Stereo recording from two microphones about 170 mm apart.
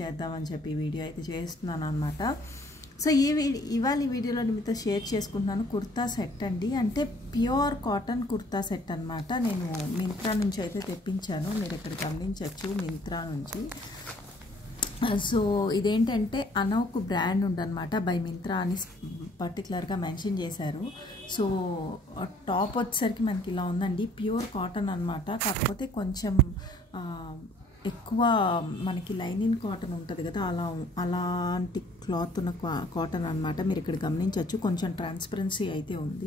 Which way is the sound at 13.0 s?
25° left (ahead or behind).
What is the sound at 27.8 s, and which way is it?
Speech, 30° left (ahead or behind).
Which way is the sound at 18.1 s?
25° left (ahead or behind).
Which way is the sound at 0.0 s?
25° left (ahead or behind).